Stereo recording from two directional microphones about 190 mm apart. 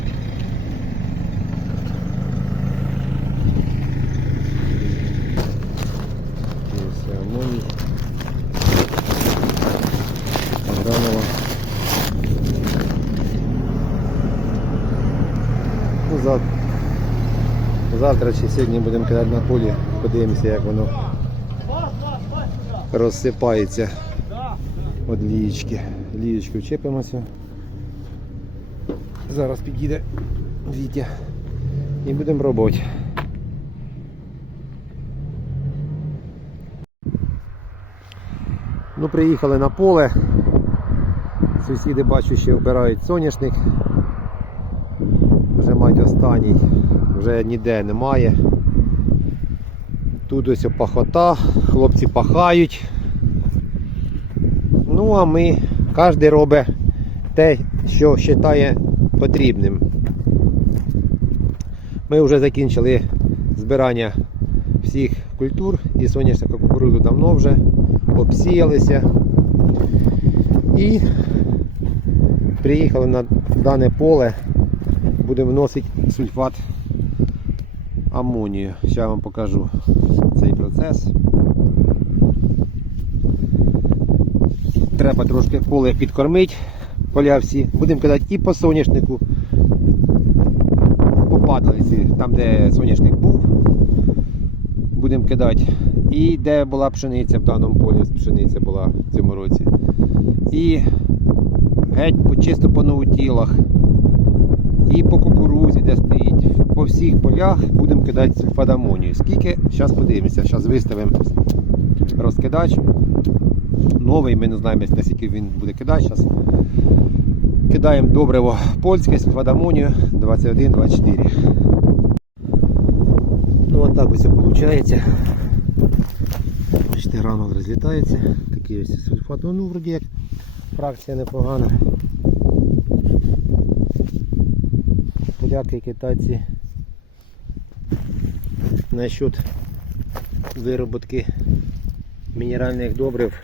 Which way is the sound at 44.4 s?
20° right (ahead or behind).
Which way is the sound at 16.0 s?
Centre (ahead or behind).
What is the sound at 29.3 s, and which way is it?
Speech, 10° right (ahead or behind).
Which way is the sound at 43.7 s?
Centre (ahead or behind).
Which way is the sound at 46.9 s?
25° right (ahead or behind).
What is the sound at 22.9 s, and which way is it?
Speech, centre (ahead or behind).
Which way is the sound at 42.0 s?
15° right (ahead or behind).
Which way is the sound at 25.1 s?
Centre (ahead or behind).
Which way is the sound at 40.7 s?
Centre (ahead or behind).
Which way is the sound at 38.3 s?
5° right (ahead or behind).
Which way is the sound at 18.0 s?
Centre (ahead or behind).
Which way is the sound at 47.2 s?
5° right (ahead or behind).